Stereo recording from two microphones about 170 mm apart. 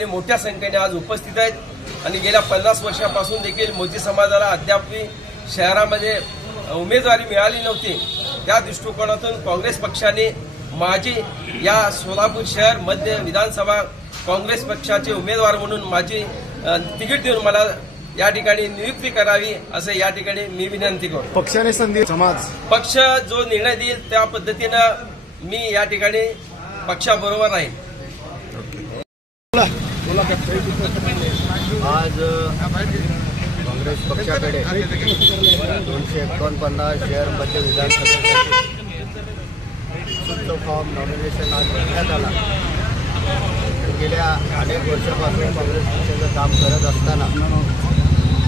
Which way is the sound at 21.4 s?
50° left (ahead or behind).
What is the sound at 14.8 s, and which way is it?
A man's voice, centre (ahead or behind).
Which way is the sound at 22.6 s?
Centre (ahead or behind).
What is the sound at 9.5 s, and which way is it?
A man's voice, centre (ahead or behind).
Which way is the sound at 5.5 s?
Centre (ahead or behind).